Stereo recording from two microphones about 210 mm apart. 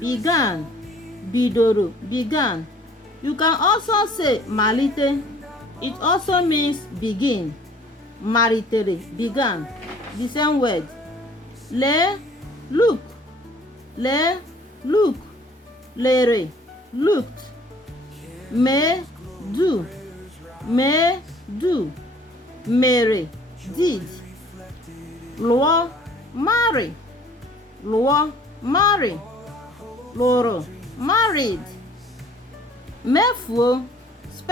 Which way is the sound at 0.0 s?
15° left (ahead or behind).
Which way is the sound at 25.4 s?
20° left (ahead or behind).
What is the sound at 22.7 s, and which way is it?
Speech, 20° left (ahead or behind).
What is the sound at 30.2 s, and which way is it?
Speech, 15° left (ahead or behind).